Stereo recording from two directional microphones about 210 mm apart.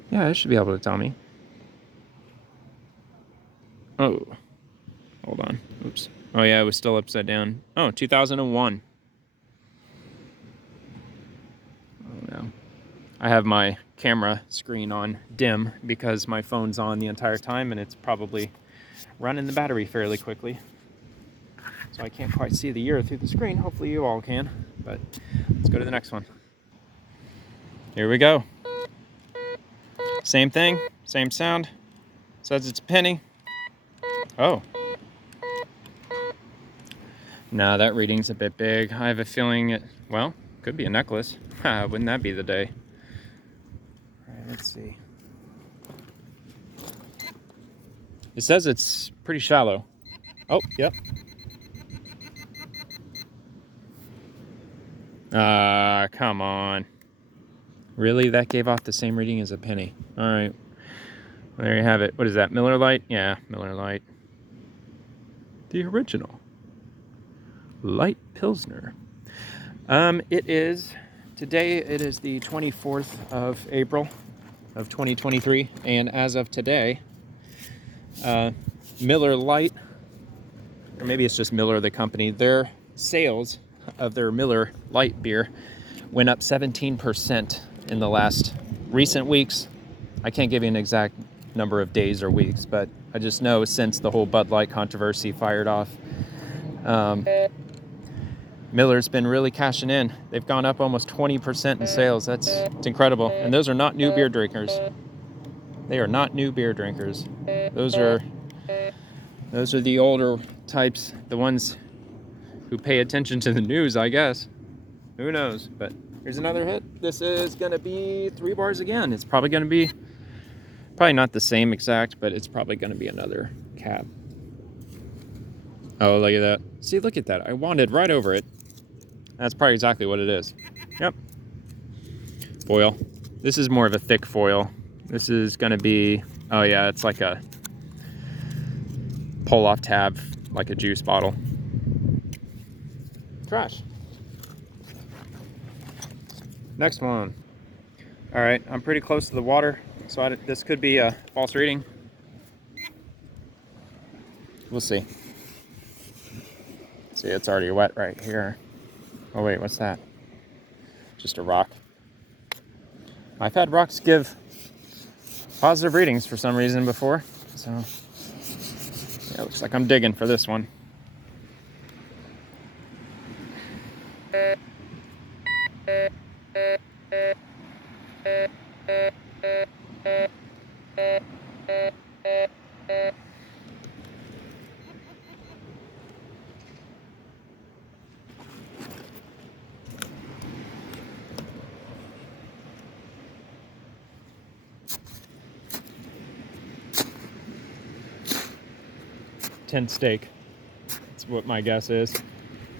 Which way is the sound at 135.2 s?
10° right (ahead or behind).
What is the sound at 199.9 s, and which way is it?
Speech, 45° right (ahead or behind).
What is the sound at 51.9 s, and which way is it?
Alarm clock, 10° right (ahead or behind).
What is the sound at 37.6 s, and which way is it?
Speech, 20° right (ahead or behind).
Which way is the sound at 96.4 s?
10° right (ahead or behind).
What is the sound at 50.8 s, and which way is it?
Speech, 40° right (ahead or behind).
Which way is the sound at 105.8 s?
5° right (ahead or behind).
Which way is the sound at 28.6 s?
20° right (ahead or behind).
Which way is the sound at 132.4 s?
40° right (ahead or behind).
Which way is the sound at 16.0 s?
Centre (ahead or behind).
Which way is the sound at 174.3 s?
50° right (ahead or behind).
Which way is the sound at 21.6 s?
10° left (ahead or behind).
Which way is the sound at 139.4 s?
15° right (ahead or behind).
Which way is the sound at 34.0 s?
20° right (ahead or behind).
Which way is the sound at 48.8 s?
Centre (ahead or behind).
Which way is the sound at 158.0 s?
5° right (ahead or behind).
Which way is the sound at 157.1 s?
15° right (ahead or behind).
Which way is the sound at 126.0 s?
45° right (ahead or behind).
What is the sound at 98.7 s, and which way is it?
Speech, 5° right (ahead or behind).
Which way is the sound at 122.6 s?
45° right (ahead or behind).